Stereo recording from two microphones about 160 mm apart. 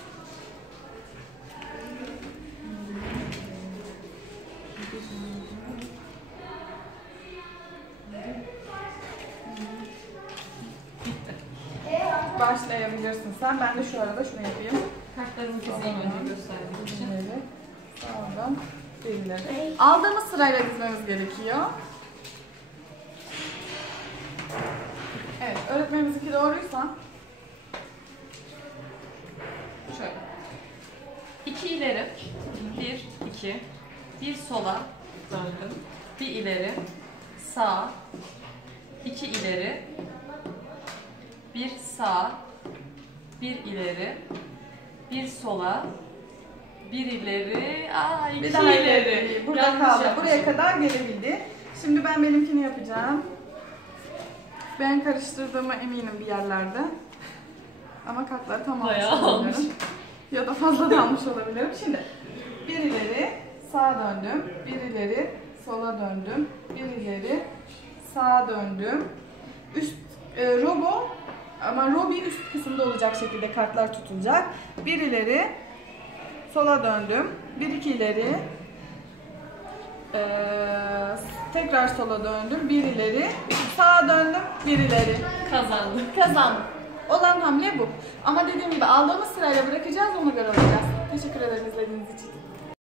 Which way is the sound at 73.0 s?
40° right (ahead or behind).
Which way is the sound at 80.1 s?
35° right (ahead or behind).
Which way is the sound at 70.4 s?
25° right (ahead or behind).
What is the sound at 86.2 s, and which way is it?
A woman's voice, 40° right (ahead or behind).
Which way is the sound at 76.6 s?
45° right (ahead or behind).